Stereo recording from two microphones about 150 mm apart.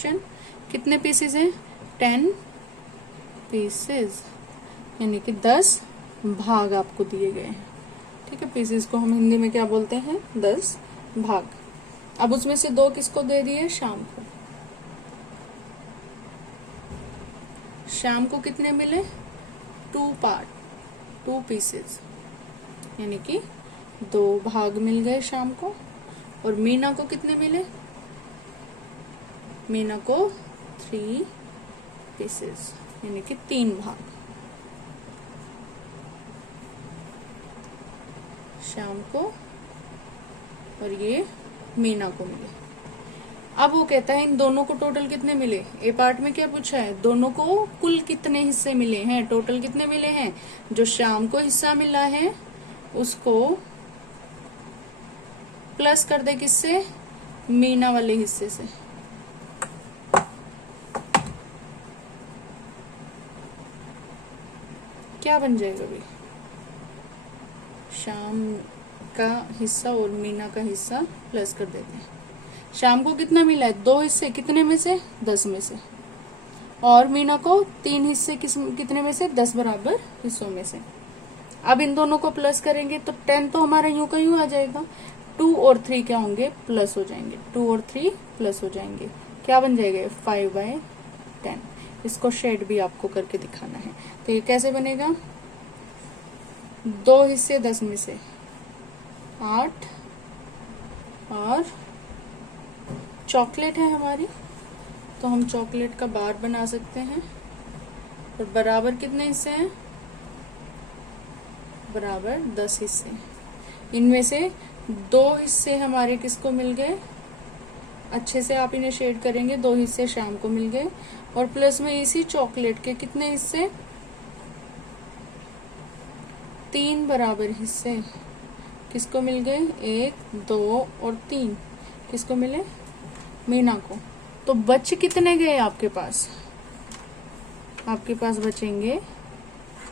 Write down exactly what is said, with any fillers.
कितने पीसेज हैं? Ten pieces, यानी कि दस भाग आपको दिए गए हैं। ठीक है, पीसेज को हम हिंदी में क्या बोलते हैं? दस भाग। अब उसमें से दो किसको दे दिए? शाम को। शाम को कितने मिले? टू पार्ट, टू पीसेज, यानी कि दो भाग मिल गए शाम को। और मीना को कितने मिले? मीना को थ्री पीसेज, यानी कि तीन भाग। शाम को और ये मीना को मिले। अब वो कहता है इन दोनों को टोटल कितने मिले? ए पार्ट में क्या पूछा है? दोनों को कुल कितने हिस्से मिले हैं? टोटल कितने मिले हैं? जो शाम को हिस्सा मिला है उसको प्लस कर दे किससे? मीना वाले हिस्से से। क्या बन जाएगा भाई? शाम का हिस्सा और मीना का हिस्सा प्लस कर देते हैं। शाम को कितना मिला है? दो हिस्से, कितने में से? दस में से। और मीना को तीन हिस्से, किस कितने में से? दस बराबर हिस्सों में से। अब इन दोनों को प्लस करेंगे तो टेन तो हमारा यूं का यूं आ जाएगा। टू और थ्री क्या होंगे? प्लस हो जाएंगे। टू और थ्री प्लस हो जाएंगे। क्या बन जाएगा? Five by ten. इसको शेड भी आपको करके दिखाना है। तो ये कैसे बनेगा? दो हिस्से दस में से, आठ, और चॉकलेट है हमारी, तो हम चॉकलेट का बार बना सकते हैं। और बराबर कितने हिस्से हैं? बराबर दस हिस्से। इनमें से दो हिस्से हमारे किसको मिल गए? अच्छे से आप इन्हें शेड करेंगे। दो हिस्से शाम को मिल गए, और प्लस में इसी चॉकलेट के कितने हिस्से? तीन बराबर हिस्से किसको मिल गए? एक, दो और तीन किसको मिले? मीना को। तो बच कितने गए आपके पास? आपके पास बचेंगे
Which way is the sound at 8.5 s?
40° right (ahead or behind).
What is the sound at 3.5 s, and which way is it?
Speech, 55° right (ahead or behind).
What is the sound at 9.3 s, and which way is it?
Speech, 20° right (ahead or behind).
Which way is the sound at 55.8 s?
50° right (ahead or behind).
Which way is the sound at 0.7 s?
55° right (ahead or behind).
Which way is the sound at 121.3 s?
30° right (ahead or behind).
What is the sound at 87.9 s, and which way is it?
A woman's voice, 20° right (ahead or behind).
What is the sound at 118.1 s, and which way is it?
A woman's voice, 40° right (ahead or behind).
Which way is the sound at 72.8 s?
50° right (ahead or behind).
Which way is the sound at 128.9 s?
30° right (ahead or behind).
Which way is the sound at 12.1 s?
25° right (ahead or behind).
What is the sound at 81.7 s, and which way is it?
A woman's voice, 10° right (ahead or behind).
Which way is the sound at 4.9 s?
30° right (ahead or behind).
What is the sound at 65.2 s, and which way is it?
A woman's voice, 45° right (ahead or behind).